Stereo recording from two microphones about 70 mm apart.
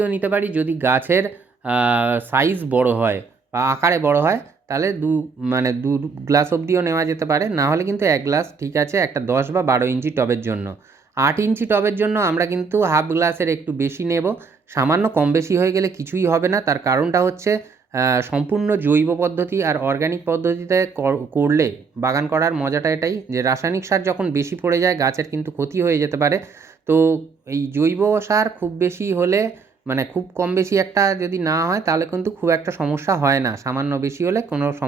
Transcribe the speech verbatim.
নিতে পারি। যদি গাছের সাইজ বড় হয় বা আকারে বড় হয় তাহলে দু মানে দু গ্লাস অবধিও নেওয়া যেতে পারে, না হলে কিন্তু এক গ্লাস ঠিক আছে একটা দশ বা বারো ইঞ্চি টবের জন্য। আট ইঞ্চি টবের জন্য আমরা কিন্তু হাফ গ্লাসের একটু বেশি নেব। সামান্য কম বেশি হয়ে গেলে কিছুই হবে না। তার কারণটা হচ্ছে সম্পূর্ণ জৈব পদ্ধতি আর অর্গানিক পদ্ধতিতে করলে বাগান করার মজাটা এটাই যে রাসায়নিক সার যখন বেশি পড়ে যায় গাছের কিন্তু ক্ষতি হয়ে যেতে পারে। তো এই জৈব সার খুব বেশি হলে মানে খুব কম বেশি একটা যদি না হয় তাহলে কিন্তু খুব একটা সমস্যা হয় না, সামান্য বেশি হলে কোনো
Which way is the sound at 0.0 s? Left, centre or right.
Right.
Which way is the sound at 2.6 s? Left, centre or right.
Right.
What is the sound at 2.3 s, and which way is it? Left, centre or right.
Speech, right.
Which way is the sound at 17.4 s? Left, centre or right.
Right.